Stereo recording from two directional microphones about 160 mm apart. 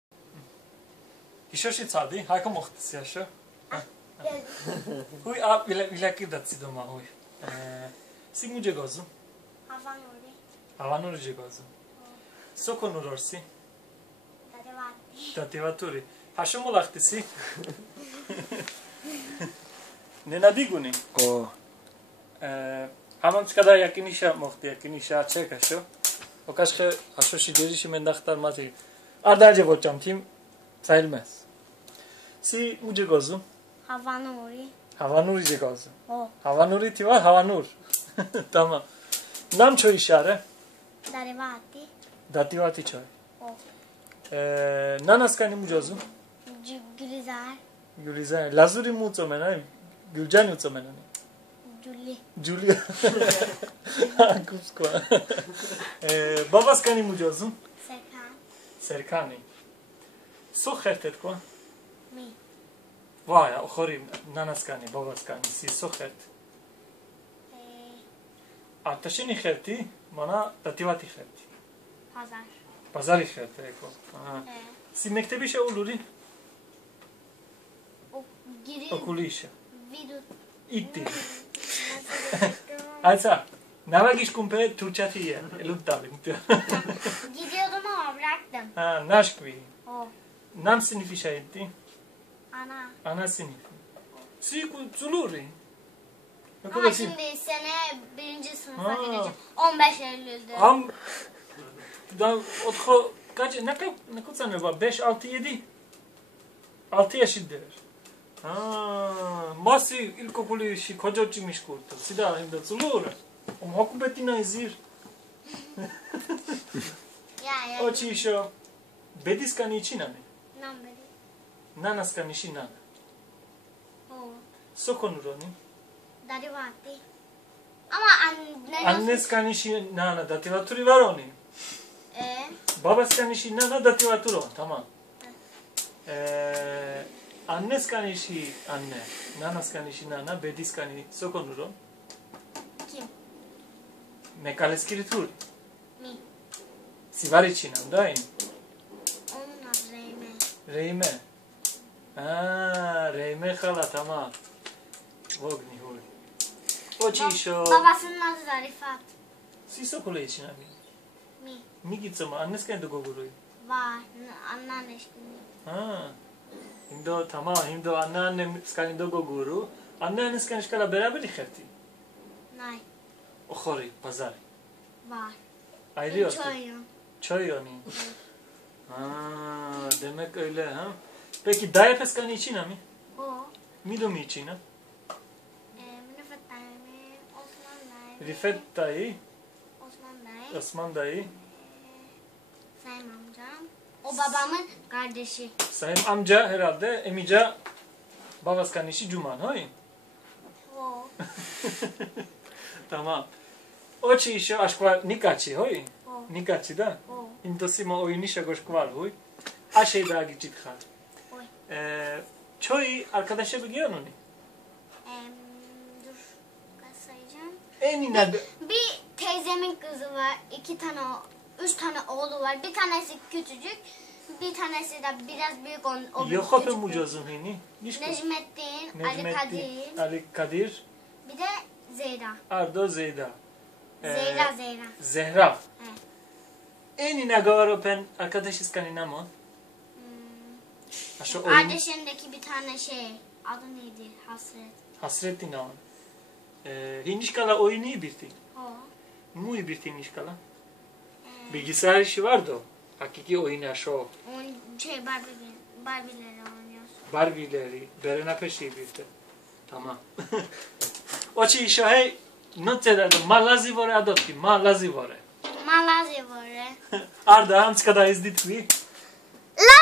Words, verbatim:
Wieso steht Zadi? Heiko macht das ja schon. Hui, ah, wie lecker das sie da mal, hui. Sigmu de gozu? Havanuri. Havanuri de gozu. Soko nurorsi? Tatevaturi. Tatevaturi. Hasho mulachtisi? Nenadiguni? Oh. Hamam çkada yakinisha moxti, yakinisha çeka şo. O kaşke hasho şiderişi mendaxtar mati. Ardace boçam tim sayılmaz. Si muce gozu? Havanuri. Havanuri de gozu. Oh. Havanuri ti var, Havanur. Tamam. Nam çoy işare? Darevati. Dativati çoy. Oh. Nanaskani mucozu? Gülizar. Gülizar. Lazuri mu utsomena, Gülcani utsomena. Julie. Julia. Kuskva. Babaskani mucozu? Serkan. Serkani. So xertet ko? Mi. Vay, oxori nanaskani, babaskani. Si so xert. Artaşini xerti, mana dativati xerti. Pazar. Pazari xerti, eko. Si mektebi şe uluri? Okuli işe. İtti. Alsa, nava giş kumpe Türkçatiye. Eluk tabi. Gidiyordum ama bıraktım. Ha, naşkvi. O. Nam sinifi şe etti? Ana. Ana sinifi. Si zuluri? Ha, şimdi sene birinci sınıfa gideceğim. on beş Eylül'de. Am... Da, otko... Kaç... Ne kadar... Ne kadar sanıyor var? beş, altı, yedi? altı yaşındadır. Haa... Masi ilkokulu işi kocoçimiş kurtu. Sida hem de zulur. Ama hakubetina izir. Ya ya. Oči išo... Bediskani içi nane? Nam bedi. Nanaskani işi nane? O. Sokonuroni? Darevati. Ama anne... Anneskani işi nana, dativaturi var oni. Eee? Babaskani işi nana, dativaturo. Tamam. Eee... Anneskani işi anne, nanaskani işi nana, bediskani sokonuro. Kim? Mekaleskiri turi. Mi. Si var içinem, da in? Onun adı Reyme. Reyme. Aaa, Reyme hala, tamam. Vogni huy. Oči išo... Babasının adı da Rifat. Si sokole içinem mi? Mi. Mi gitsama, anneskani da goguruj? Var, anneanneşkini. Haa. Himdo tamam, himdo anneanneskani da goguru. Anneanneskani şkala beraber xerti? Nay. Oxori, pazari? Var. Ayrı oldu? Çoyun. Çoyun. Haa, demek öyle ha. Peki dayapeskani içine mi? O. Mi domi içine? Rifet dayı, Osman dayı. Rifet dayı? Osman dayı. Osman dayı. Sayın amcam. O babamın kardeşi. Sayın amca herhalde emica babaskanın işi Cuman, hay? O. Tamam. Oči išo aškvar nikači, hoj? O. Nikači, da? O. Into sima oyunişa goşkvar, hoj? Aşey daha gidecek hal. Oy. Eee, çoğu arkadaşa biliyor onu? Eee, dur. Kaç sayacağım? En inandı. Bir, bir teyzemin kızı var. iki tane, üç tane oğlu var. Bir tanesi küçücük. Bir tanesi de biraz büyük. O, o yok hapı mucazın hini? Necmettin, Ali Kadir. Ali Kadir. Bir de Zehra. Ardo Zehra. Zehra, Zehra. Zehra. Evet. En inagavaro pen arkadaşız kanina mı? Hmm. Kardeşimdeki bir tane şey. Adı neydi? Hasret. Hasret inan. Ee, Hinişkala oyunu iyi birti. O. Mu iyi birti Hinişkala? Ee. Bilgisayar işi vardı o. Hakiki oyunu aşağı. On şey Barbie, Barbie'leri oynuyorsun. Barbie'leri. Berena peşi birti. Tamam. Oči išo, hej, noce da malazi vore adopti, malazi vore. Malazi vore. Arda, hans kada izdit vi?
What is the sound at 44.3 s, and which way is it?
Speech, 30° right (ahead or behind).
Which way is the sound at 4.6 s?
25° right (ahead or behind).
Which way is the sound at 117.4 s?
Centre (ahead or behind).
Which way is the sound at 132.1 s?
Centre (ahead or behind).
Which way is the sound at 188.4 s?
10° right (ahead or behind).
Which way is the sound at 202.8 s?
10° right (ahead or behind).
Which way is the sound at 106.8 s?
10° right (ahead or behind).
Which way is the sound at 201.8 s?
15° right (ahead or behind).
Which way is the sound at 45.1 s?
25° right (ahead or behind).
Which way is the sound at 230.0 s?
10° right (ahead or behind).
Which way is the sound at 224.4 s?
Centre (ahead or behind).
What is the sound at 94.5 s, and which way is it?
A man's voice, 10° right (ahead or behind).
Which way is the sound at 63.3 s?
10° right (ahead or behind).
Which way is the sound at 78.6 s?
Centre (ahead or behind).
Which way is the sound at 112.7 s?
5° right (ahead or behind).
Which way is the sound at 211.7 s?
5° right (ahead or behind).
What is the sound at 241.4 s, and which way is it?
A woman's voice, 5° left (ahead or behind).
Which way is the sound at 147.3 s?
10° right (ahead or behind).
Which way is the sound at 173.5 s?
10° right (ahead or behind).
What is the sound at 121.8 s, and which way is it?
A child's voice, 10° right (ahead or behind).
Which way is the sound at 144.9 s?
10° right (ahead or behind).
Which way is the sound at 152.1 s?
10° right (ahead or behind).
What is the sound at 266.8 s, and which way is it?
Speech, 15° right (ahead or behind).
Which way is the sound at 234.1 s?
5° left (ahead or behind).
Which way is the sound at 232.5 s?
10° right (ahead or behind).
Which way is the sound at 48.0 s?
25° right (ahead or behind).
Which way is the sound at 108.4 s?
10° right (ahead or behind).